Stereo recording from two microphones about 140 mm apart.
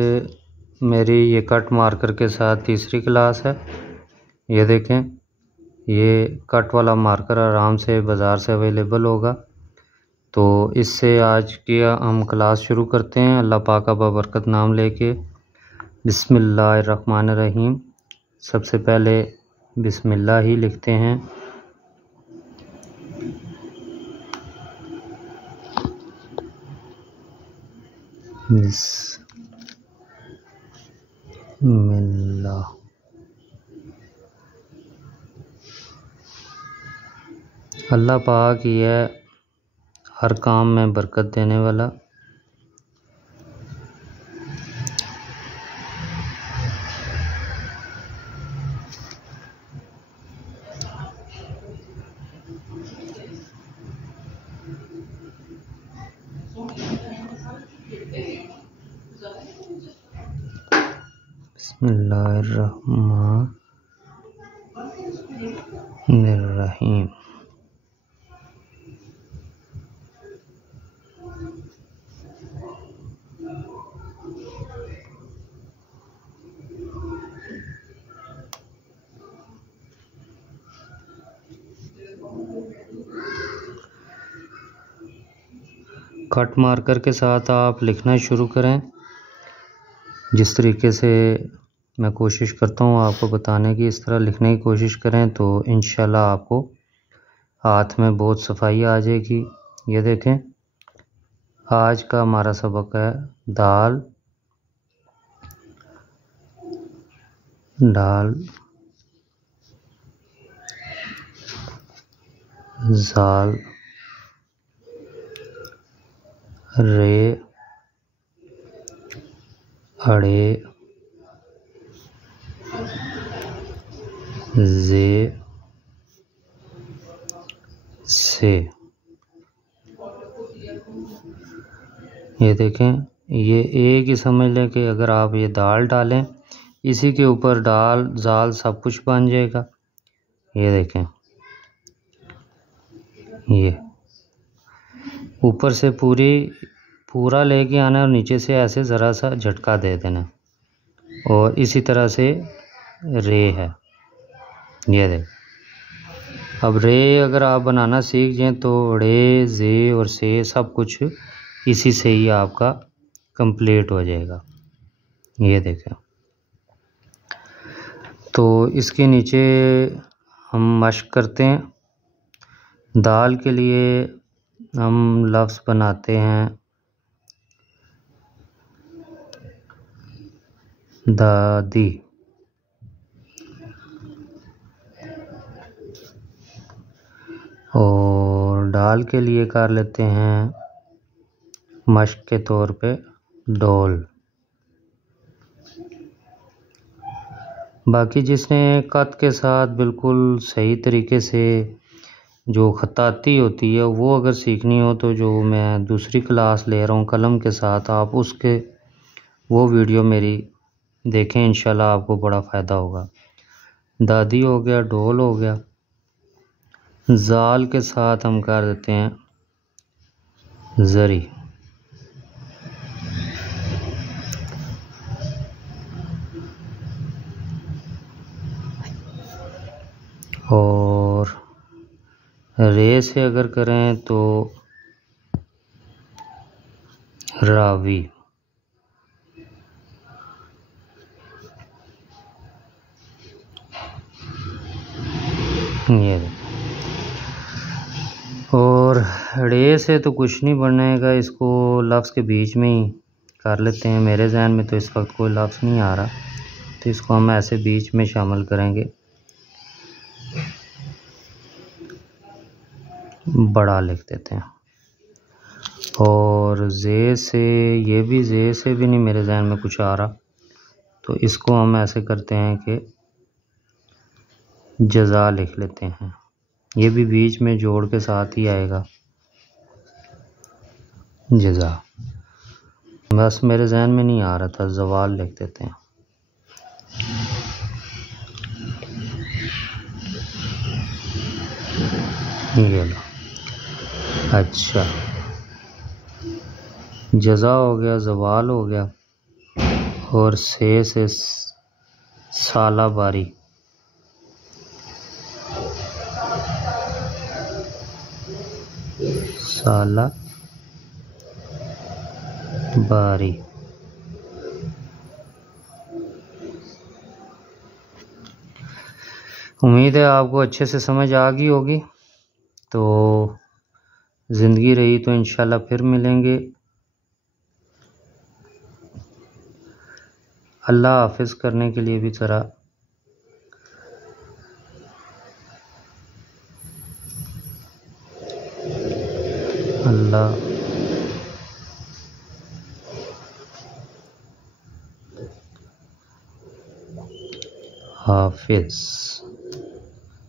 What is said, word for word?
मेरी ये cut marker के साथ तीसरी क्लास है। ये देखें, ये कट वाला मार्कर आराम से बाज़ार से अवेलेबल होगा। तो इससे आज की हम क्लास शुरू करते हैं अल्लाह पाक का बरकत नाम लेके। बिस्मिल्लाहिर्रहमानिर्रहीम। सबसे पहले बिस्मिल्लाह ही लिखते हैं। बिस्मिल्लाह। अल्लाह पाक ही है हर काम में बरकत देने वाला। बिस्मिल्लाहिर्रहमानिर्रहीम। कट मार्कर के साथ आप लिखना शुरू करें। जिस तरीके से मैं कोशिश करता हूँ आपको बताने की, इस तरह लिखने की कोशिश करें तो इंशाल्लाह आपको हाथ में बहुत सफाई आ जाएगी। ये देखें, आज का हमारा सबक है दाल दाल जाल रे अड़े जे से। ये देखें, ये एक ही समझ लें कि अगर आप ये दाल डालें इसी के ऊपर दाल जाल सब कुछ बन जाएगा। ये देखें, ये ऊपर से पूरी पूरा लेके आना और नीचे से ऐसे ज़रा सा झटका दे देना। और इसी तरह से रे है, ये देख। अब रे अगर आप बनाना सीख जाएं तो रे जे और से सब कुछ इसी से ही आपका कंप्लीट हो जाएगा। ये देखें, तो इसके नीचे हम मश्क करते हैं। दाल के लिए हम लफ्ज़ बनाते हैं दादी, और डाल के लिए कर लेते हैं मश्क के तौर पे डोल। बाकी जिसने कत के साथ बिल्कुल सही तरीके से जो खताती होती है वो अगर सीखनी हो तो जो मैं दूसरी क्लास ले रहा हूँ कलम के साथ, आप उसके वो वीडियो मेरी देखें, इंशाल्लाह आपको बड़ा फ़ायदा होगा। दादी हो गया, डोल हो गया। जाल के साथ हम कर देते हैं जरी। और रे से अगर करें तो रावी। ये और रे से तो कुछ नहीं बनेगा, इसको लफ्ज़ के बीच में ही कर लेते हैं। मेरे जहन में तो इस वक्त कोई लफ्ज़ नहीं आ रहा, तो इसको हम ऐसे बीच में शामिल करेंगे। बड़ा लिख देते हैं। और जे से, ये भी जे से भी नहीं मेरे जहन में कुछ आ रहा, तो इसको हम ऐसे करते हैं कि जज़ा लिख लेते हैं। ये भी बीच में जोड़ के साथ ही आएगा जज़ा। बस मेरे जहन में नहीं आ रहा था, ज़वाल लिख देते हैं। ये लो, अच्छा, जज़ा हो गया, ज़वाल हो गया। और से से साला बारी। साला बारी। उम्मीद है आपको अच्छे से समझ आ गई होगी। तो ज़िंदगी रही तो इंशाल्लाह फिर मिलेंगे। अल्लाह हाफिज़ करने के लिए भी ज़रा अल्लाह हाफिज़।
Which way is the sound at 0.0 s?
20° right (ahead or behind).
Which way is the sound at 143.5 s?
45° right (ahead or behind).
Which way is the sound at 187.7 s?
30° right (ahead or behind).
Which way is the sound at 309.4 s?
35° right (ahead or behind).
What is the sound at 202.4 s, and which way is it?
Speech, 40° right (ahead or behind).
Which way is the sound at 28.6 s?
25° right (ahead or behind).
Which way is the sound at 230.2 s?
40° right (ahead or behind).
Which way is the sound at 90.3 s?
30° right (ahead or behind).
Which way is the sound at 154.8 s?
45° right (ahead or behind).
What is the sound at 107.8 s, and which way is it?
Speech, 25° right (ahead or behind).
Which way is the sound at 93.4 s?
25° right (ahead or behind).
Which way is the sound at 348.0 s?
30° right (ahead or behind).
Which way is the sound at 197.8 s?
30° right (ahead or behind).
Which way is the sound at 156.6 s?
35° right (ahead or behind).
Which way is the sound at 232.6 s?
35° right (ahead or behind).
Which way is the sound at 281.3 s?
30° right (ahead or behind).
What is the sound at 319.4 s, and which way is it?
Speech, 15° right (ahead or behind).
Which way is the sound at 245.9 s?
45° right (ahead or behind).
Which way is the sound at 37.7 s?
35° right (ahead or behind).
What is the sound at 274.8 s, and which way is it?
Speech, 25° right (ahead or behind).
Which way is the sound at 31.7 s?
30° right (ahead or behind).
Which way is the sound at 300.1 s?
35° right (ahead or behind).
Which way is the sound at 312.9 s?
35° right (ahead or behind).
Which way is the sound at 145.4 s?
50° right (ahead or behind).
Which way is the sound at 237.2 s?
45° right (ahead or behind).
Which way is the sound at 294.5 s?
30° right (ahead or behind).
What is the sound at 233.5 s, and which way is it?
Mantra, 40° right (ahead or behind).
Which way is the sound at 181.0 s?
20° right (ahead or behind).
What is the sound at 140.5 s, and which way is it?
Speech, 45° right (ahead or behind).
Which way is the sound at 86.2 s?
55° right (ahead or behind).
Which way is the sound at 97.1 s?
25° right (ahead or behind).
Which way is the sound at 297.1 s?
35° right (ahead or behind).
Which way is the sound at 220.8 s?
40° right (ahead or behind).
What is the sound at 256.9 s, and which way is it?
Speech, 20° right (ahead or behind).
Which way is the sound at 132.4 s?
40° right (ahead or behind).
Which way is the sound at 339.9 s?
30° right (ahead or behind).